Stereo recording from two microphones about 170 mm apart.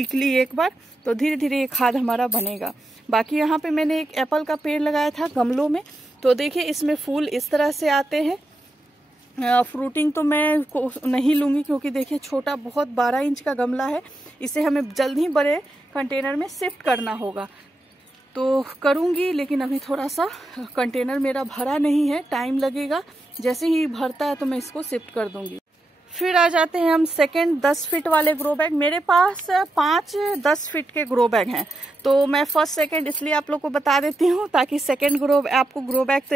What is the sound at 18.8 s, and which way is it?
A woman's voice, centre (ahead or behind).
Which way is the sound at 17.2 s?
10° right (ahead or behind).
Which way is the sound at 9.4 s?
10° left (ahead or behind).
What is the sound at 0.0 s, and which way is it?
Speech, centre (ahead or behind).